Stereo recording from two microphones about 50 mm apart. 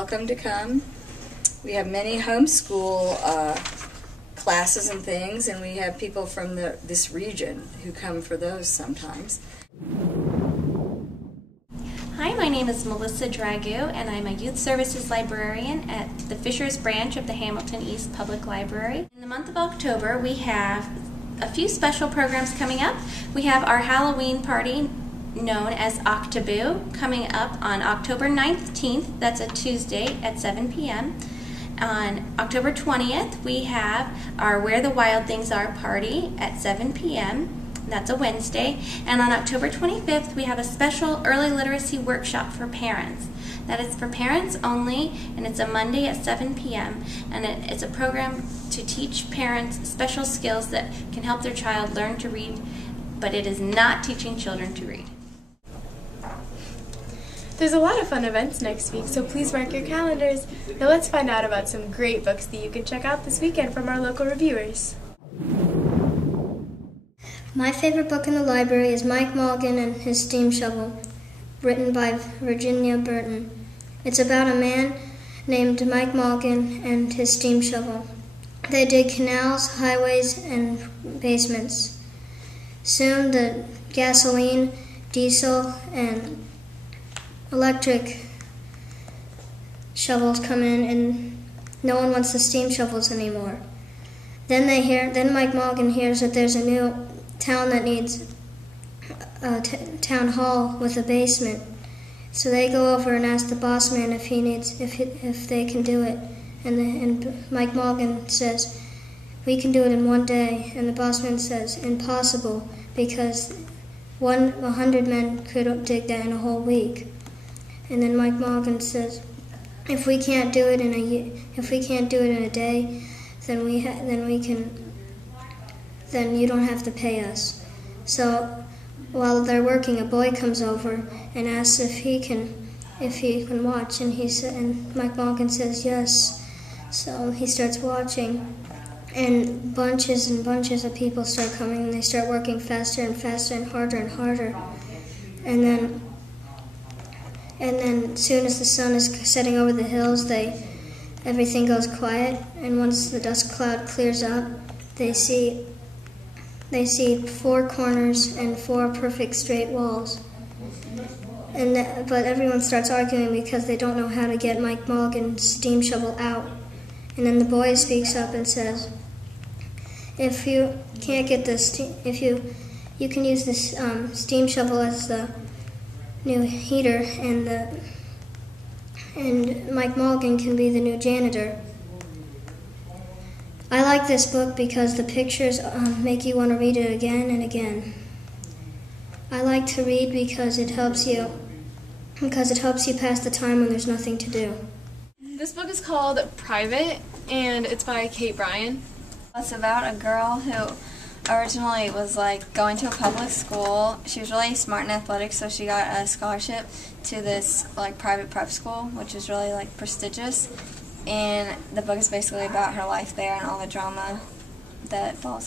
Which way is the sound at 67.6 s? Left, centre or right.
Centre.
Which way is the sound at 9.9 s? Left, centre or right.
Right.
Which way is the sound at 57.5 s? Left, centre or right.
Centre.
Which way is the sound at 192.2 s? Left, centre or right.
Centre.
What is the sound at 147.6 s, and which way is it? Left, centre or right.
A woman's voice, centre.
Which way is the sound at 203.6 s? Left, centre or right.
Centre.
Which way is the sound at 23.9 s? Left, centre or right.
Centre.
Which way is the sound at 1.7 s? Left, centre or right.
Centre.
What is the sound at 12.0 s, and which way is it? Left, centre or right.
A woman's voice, centre.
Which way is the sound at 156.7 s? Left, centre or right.
Centre.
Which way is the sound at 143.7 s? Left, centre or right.
Centre.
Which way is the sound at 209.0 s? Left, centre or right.
Centre.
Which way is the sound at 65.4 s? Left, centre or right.
Right.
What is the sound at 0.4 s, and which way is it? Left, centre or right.
A woman's voice, centre.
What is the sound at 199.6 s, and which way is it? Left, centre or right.
A woman's voice, centre.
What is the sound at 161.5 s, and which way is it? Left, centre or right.
A woman's voice, centre.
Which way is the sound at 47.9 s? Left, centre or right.
Centre.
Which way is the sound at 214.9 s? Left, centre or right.
Centre.